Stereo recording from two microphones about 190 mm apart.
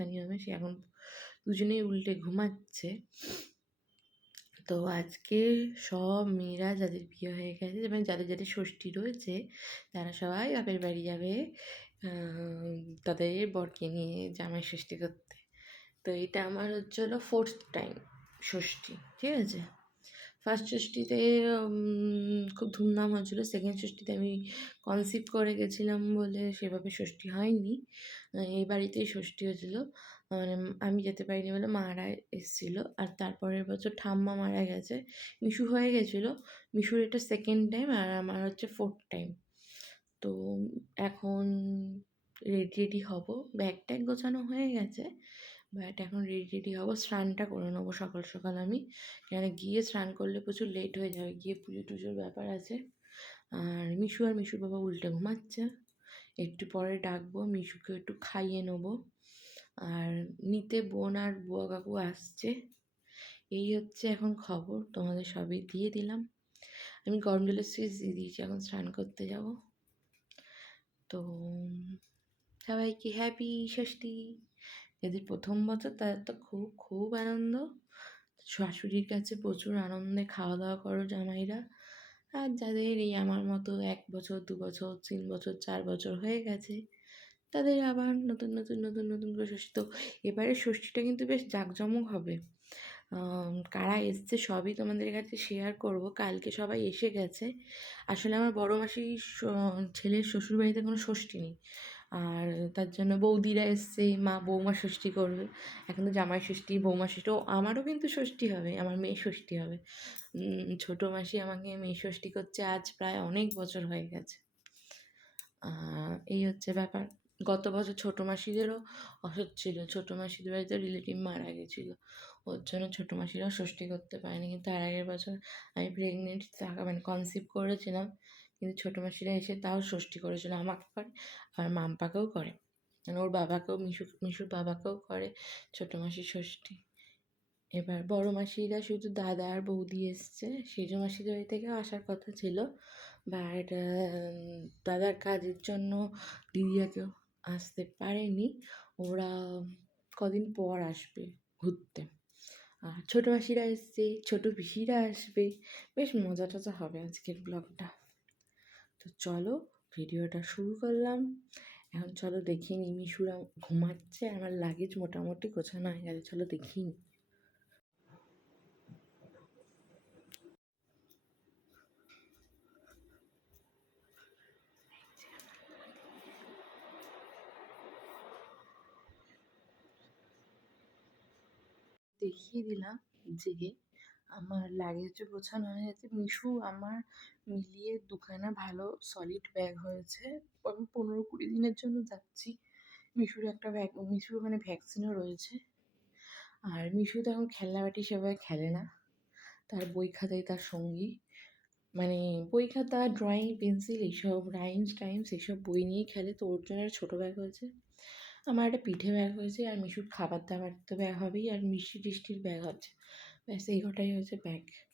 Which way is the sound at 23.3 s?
15° right (ahead or behind).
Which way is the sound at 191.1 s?
20° right (ahead or behind).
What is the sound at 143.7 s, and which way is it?
Speech, 15° right (ahead or behind).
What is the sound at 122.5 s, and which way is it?
Speech, 25° right (ahead or behind).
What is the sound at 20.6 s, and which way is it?
Speech, 90° right.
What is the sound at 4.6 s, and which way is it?
Speech, 15° right (ahead or behind).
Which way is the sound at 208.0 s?
25° right (ahead or behind).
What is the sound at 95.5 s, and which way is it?
Speech, 15° right (ahead or behind).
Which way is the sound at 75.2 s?
20° right (ahead or behind).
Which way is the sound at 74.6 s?
20° right (ahead or behind).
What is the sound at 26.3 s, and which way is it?
Speech, 15° right (ahead or behind).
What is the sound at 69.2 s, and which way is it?
Speech, 15° right (ahead or behind).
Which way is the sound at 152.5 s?
15° right (ahead or behind).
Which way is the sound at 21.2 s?
20° right (ahead or behind).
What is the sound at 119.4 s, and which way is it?
Speech, 20° right (ahead or behind).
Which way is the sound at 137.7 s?
20° right (ahead or behind).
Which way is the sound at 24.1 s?
20° right (ahead or behind).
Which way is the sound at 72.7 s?
25° right (ahead or behind).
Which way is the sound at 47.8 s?
10° right (ahead or behind).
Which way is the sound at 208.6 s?
20° right (ahead or behind).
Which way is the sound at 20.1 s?
20° right (ahead or behind).